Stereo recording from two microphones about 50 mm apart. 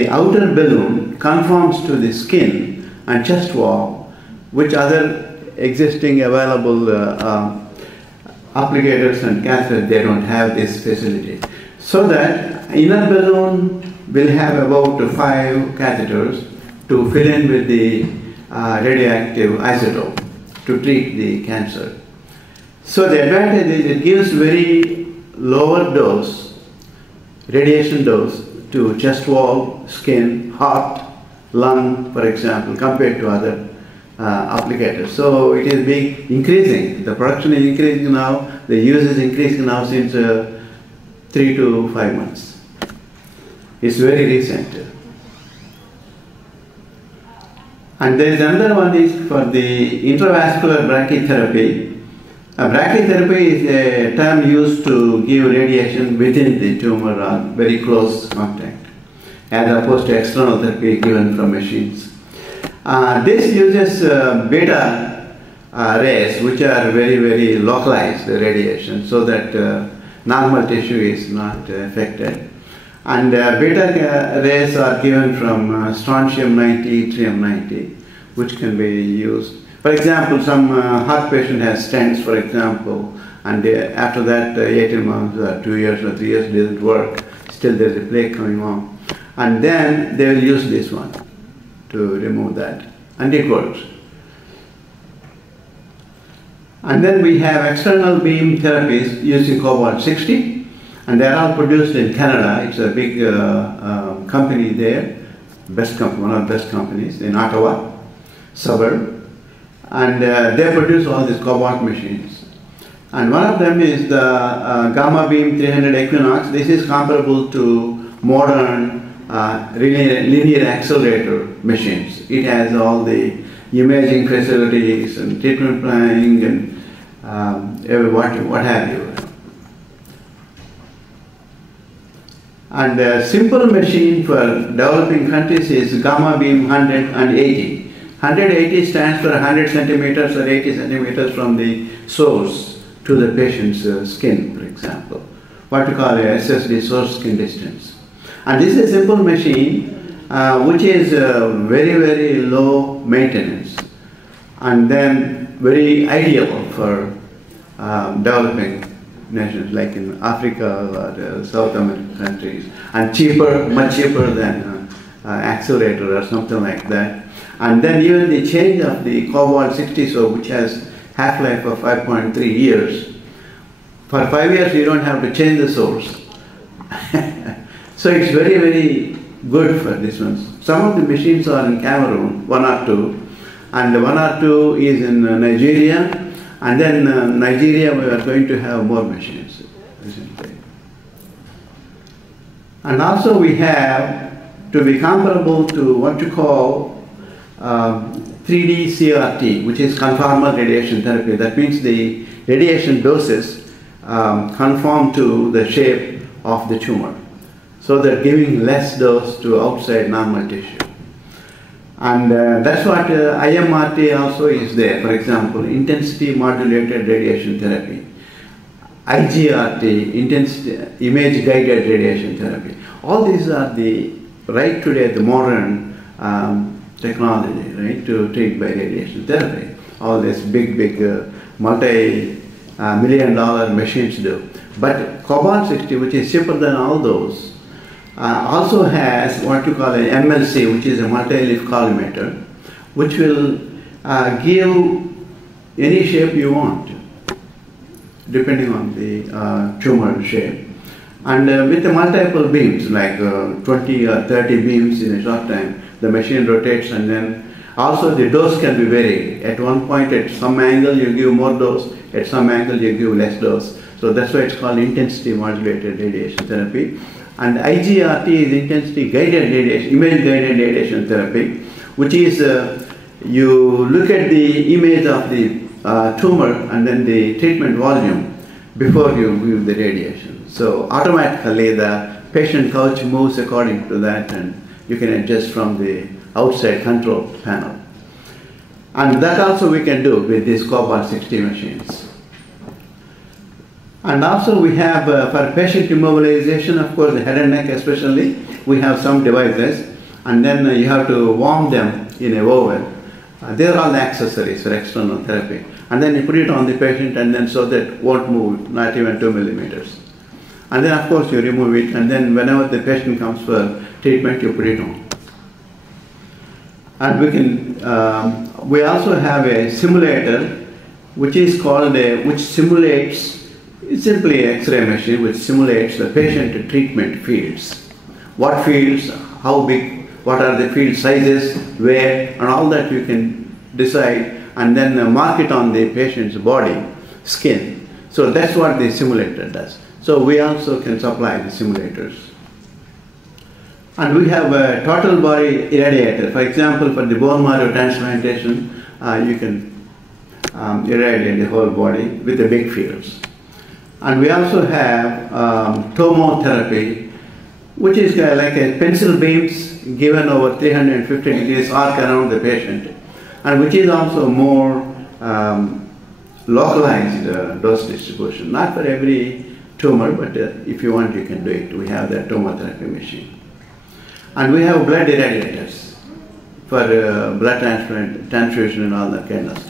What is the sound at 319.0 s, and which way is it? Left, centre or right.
A man's voice, right.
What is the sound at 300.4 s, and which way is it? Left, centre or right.
Speech, right.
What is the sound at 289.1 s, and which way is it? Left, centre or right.
Speech, right.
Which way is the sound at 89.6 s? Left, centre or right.
Right.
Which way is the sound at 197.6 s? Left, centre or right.
Right.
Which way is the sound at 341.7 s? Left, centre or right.
Right.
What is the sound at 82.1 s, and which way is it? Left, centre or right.
A man's voice, right.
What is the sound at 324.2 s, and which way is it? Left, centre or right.
A man's voice, right.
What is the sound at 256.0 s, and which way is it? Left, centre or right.
Speech, right.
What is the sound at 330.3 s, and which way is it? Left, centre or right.
A man's voice, right.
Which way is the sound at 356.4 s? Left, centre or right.
Right.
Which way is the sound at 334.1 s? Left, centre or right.
Centre.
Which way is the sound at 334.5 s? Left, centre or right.
Right.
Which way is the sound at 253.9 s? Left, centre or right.
Right.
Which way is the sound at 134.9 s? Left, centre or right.
Centre.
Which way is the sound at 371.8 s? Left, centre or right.
Right.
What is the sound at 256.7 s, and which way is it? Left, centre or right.
A man's voice, centre.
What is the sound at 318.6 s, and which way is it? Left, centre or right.
A man's voice, right.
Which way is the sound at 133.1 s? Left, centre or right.
Right.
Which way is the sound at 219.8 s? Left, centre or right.
Right.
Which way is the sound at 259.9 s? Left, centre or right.
Right.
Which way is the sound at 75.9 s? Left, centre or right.
Right.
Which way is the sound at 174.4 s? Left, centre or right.
Right.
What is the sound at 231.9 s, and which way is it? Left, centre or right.
A man's voice, centre.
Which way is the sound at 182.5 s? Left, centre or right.
Right.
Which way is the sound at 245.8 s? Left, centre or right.
Right.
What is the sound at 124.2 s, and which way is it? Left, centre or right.
A man's voice, right.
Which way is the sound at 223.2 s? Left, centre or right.
Right.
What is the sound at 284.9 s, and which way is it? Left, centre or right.
A man's voice, right.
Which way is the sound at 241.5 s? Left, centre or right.
Right.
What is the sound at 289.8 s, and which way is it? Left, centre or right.
Speech, right.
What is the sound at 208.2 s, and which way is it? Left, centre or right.
Speech, right.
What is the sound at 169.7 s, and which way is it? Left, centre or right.
Speech, right.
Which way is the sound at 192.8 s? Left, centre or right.
Right.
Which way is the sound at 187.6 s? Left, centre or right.
Right.